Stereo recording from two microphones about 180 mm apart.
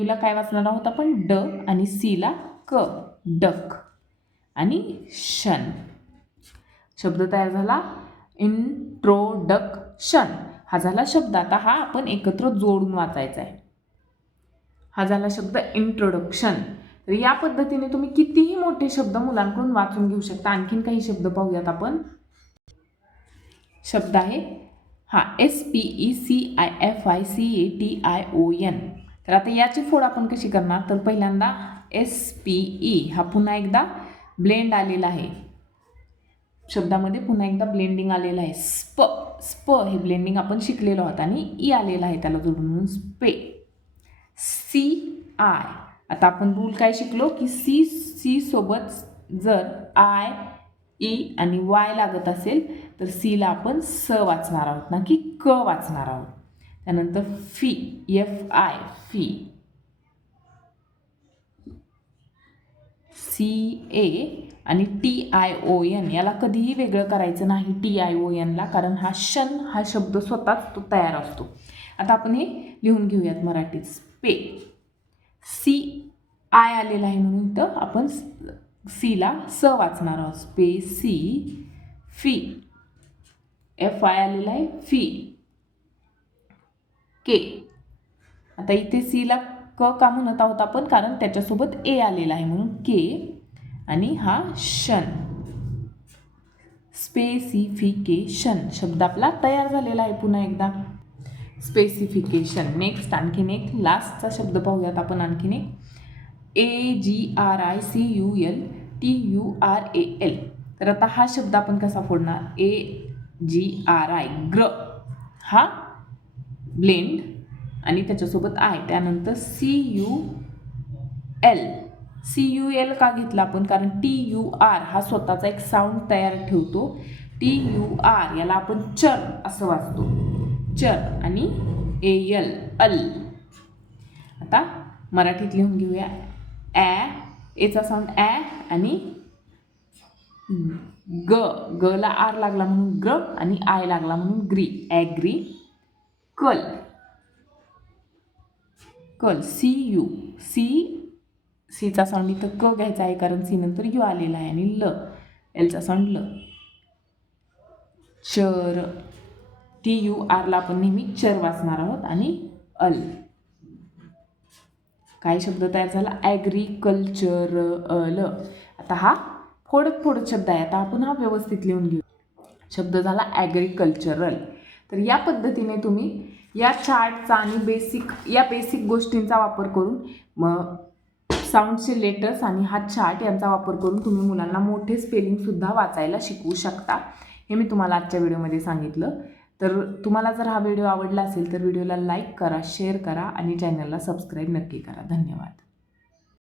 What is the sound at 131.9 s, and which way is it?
A woman's voice, 45° left (ahead or behind).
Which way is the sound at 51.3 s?
40° left (ahead or behind).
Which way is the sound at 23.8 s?
45° left (ahead or behind).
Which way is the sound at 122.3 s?
50° left (ahead or behind).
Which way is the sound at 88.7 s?
45° left (ahead or behind).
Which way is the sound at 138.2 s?
45° left (ahead or behind).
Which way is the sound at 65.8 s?
50° left (ahead or behind).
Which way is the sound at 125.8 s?
50° left (ahead or behind).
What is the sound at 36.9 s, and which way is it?
A woman's voice, 45° left (ahead or behind).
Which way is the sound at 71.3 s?
40° left (ahead or behind).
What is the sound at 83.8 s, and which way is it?
A woman's voice, 40° left (ahead or behind).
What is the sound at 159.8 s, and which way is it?
A woman's voice, 35° left (ahead or behind).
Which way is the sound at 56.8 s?
45° left (ahead or behind).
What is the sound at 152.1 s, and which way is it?
A woman's voice, 45° left (ahead or behind).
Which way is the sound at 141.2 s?
30° left (ahead or behind).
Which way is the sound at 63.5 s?
50° left (ahead or behind).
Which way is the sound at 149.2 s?
50° left (ahead or behind).